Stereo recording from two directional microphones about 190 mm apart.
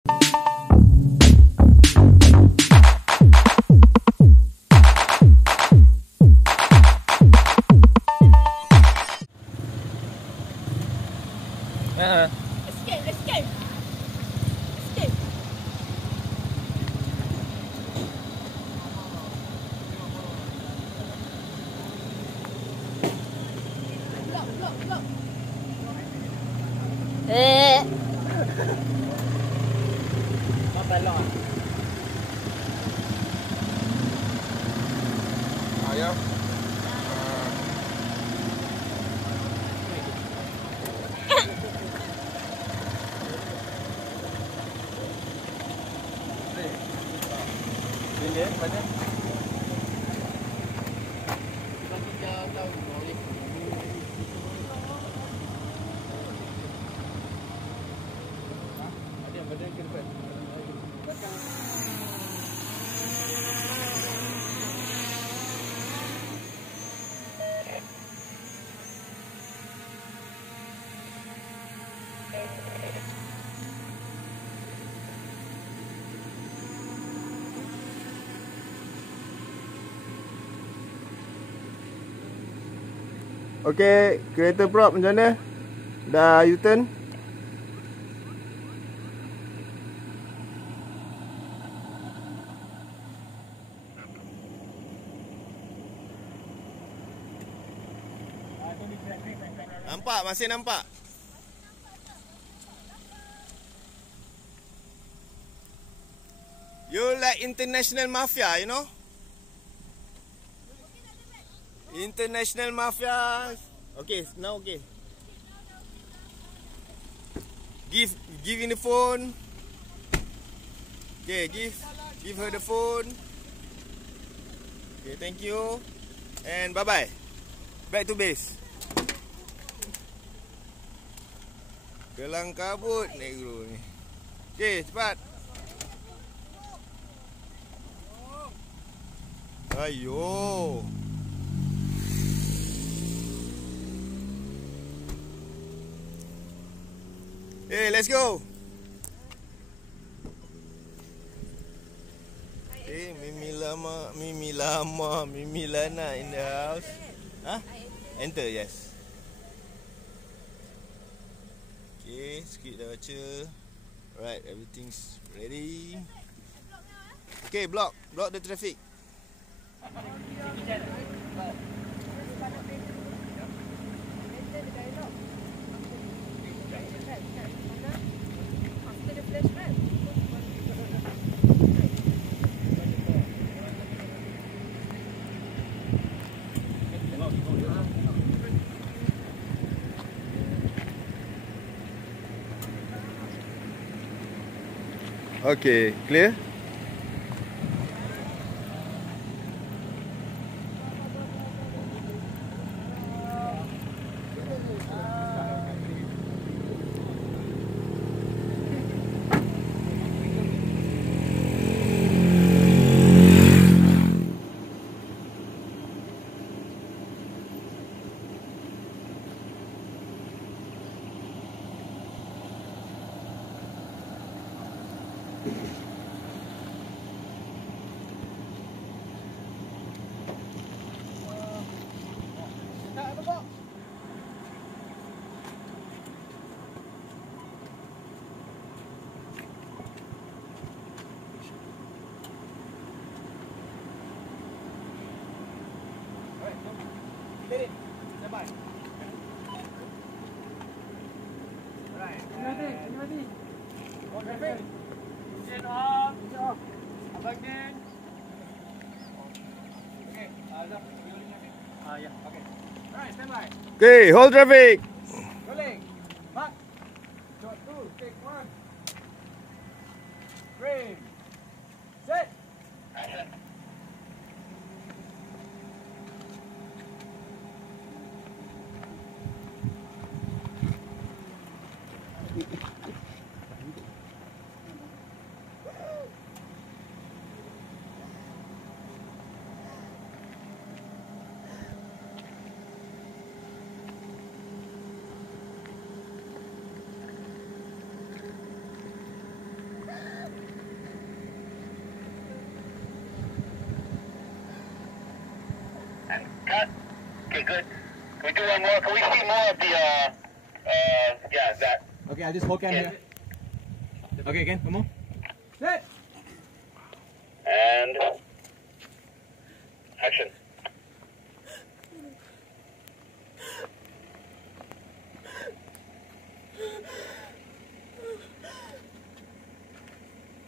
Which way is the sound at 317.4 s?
25° right (ahead or behind).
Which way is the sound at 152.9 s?
5° right (ahead or behind).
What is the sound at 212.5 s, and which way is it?
Vehicle, 45° right (ahead or behind).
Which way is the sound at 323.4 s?
Centre (ahead or behind).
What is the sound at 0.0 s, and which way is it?
Music, centre (ahead or behind).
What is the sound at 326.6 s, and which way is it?
Gasp, 5° right (ahead or behind).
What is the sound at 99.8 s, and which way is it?
Speech, 5° right (ahead or behind).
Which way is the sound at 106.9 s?
5° right (ahead or behind).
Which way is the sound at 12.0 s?
60° right (ahead or behind).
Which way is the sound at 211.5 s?
55° right (ahead or behind).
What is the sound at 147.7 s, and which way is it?
Speech, centre (ahead or behind).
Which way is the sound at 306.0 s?
15° left (ahead or behind).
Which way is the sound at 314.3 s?
65° right (ahead or behind).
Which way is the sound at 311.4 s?
20° right (ahead or behind).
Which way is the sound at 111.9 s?
Centre (ahead or behind).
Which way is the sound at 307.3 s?
5° left (ahead or behind).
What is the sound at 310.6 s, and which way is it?
Speech, 35° right (ahead or behind).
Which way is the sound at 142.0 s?
60° left (ahead or behind).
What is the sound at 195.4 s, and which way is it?
Speech, 5° right (ahead or behind).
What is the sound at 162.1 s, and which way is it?
Speech, centre (ahead or behind).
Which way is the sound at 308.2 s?
5° right (ahead or behind).